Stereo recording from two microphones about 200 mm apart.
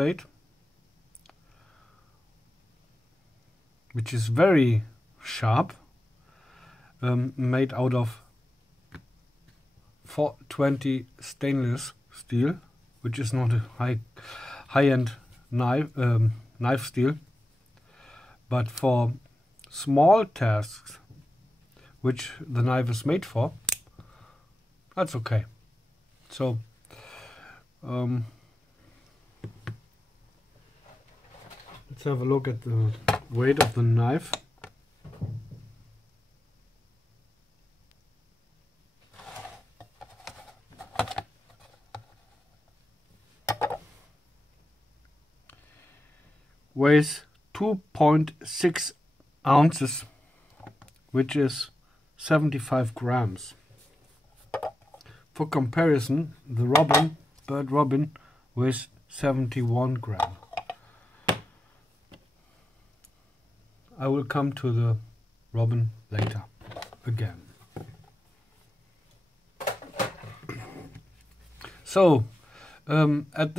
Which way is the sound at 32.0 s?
20° left (ahead or behind).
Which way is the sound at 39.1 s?
5° left (ahead or behind).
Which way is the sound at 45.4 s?
10° left (ahead or behind).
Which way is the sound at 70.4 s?
10° left (ahead or behind).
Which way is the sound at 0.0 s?
Centre (ahead or behind).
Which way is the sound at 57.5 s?
Centre (ahead or behind).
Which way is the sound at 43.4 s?
15° left (ahead or behind).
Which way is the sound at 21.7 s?
5° left (ahead or behind).